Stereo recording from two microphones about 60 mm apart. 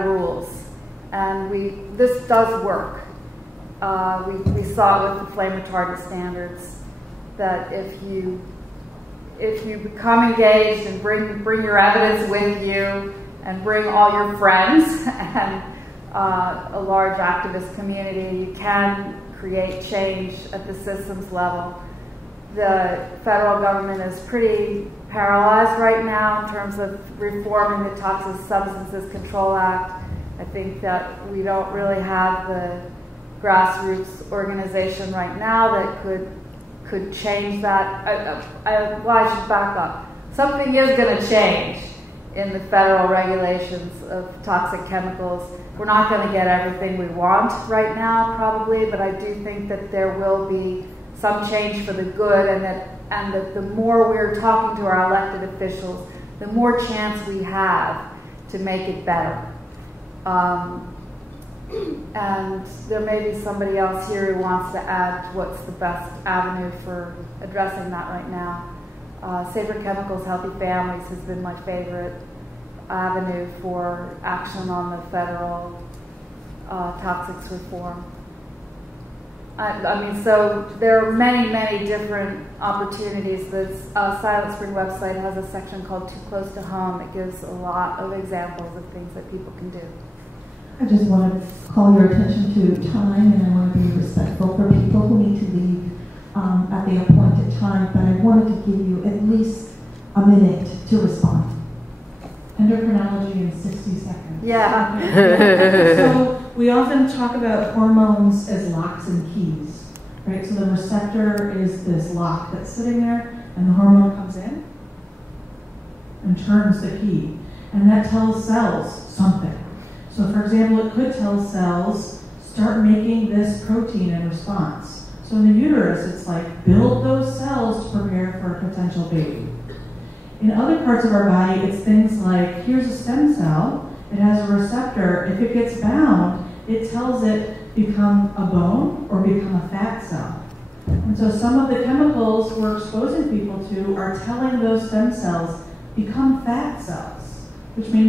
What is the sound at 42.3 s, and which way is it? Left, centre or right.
A woman's voice, right.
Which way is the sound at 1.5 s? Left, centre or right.
Right.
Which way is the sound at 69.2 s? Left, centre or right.
Right.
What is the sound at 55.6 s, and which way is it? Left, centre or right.
A woman's voice, right.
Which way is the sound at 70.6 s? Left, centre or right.
Right.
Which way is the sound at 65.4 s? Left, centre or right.
Right.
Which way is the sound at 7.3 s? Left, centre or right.
Right.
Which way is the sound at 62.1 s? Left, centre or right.
Right.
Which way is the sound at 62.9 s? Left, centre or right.
Right.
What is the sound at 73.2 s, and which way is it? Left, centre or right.
A woman's voice, right.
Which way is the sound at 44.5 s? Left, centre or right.
Right.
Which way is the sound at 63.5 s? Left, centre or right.
Right.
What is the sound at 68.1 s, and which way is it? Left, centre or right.
A woman's voice, right.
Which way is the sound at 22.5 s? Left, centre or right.
Right.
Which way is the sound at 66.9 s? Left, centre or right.
Right.